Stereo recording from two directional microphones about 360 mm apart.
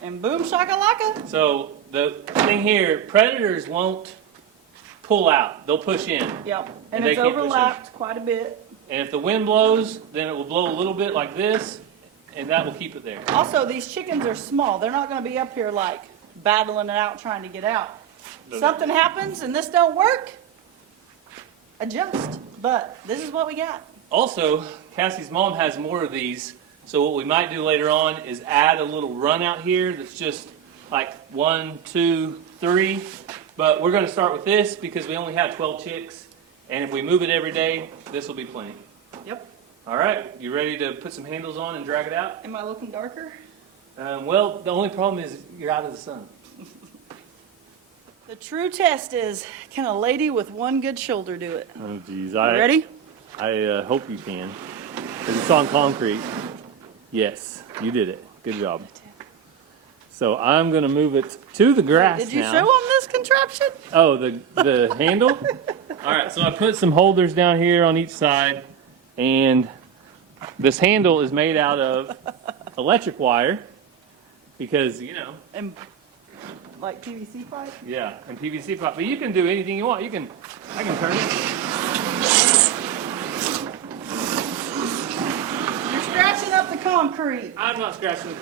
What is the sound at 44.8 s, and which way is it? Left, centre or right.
Speech, centre.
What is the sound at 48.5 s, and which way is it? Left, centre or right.
Speech, centre.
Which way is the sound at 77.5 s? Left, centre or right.
Centre.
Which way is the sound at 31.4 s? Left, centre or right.
Centre.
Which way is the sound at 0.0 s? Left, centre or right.
Centre.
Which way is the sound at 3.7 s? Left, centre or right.
Right.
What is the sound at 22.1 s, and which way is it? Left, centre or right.
Speech, centre.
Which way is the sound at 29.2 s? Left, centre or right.
Centre.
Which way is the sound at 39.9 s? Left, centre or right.
Centre.